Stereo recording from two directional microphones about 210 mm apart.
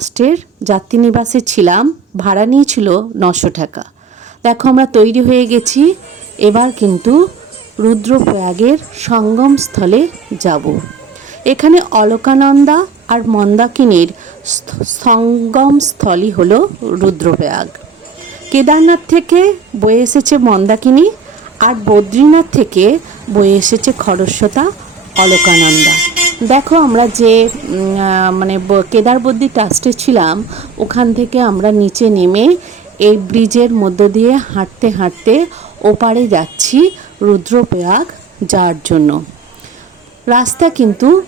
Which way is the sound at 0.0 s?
35° right (ahead or behind).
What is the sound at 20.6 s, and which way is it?
Speech, 40° right (ahead or behind).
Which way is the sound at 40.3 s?
35° right (ahead or behind).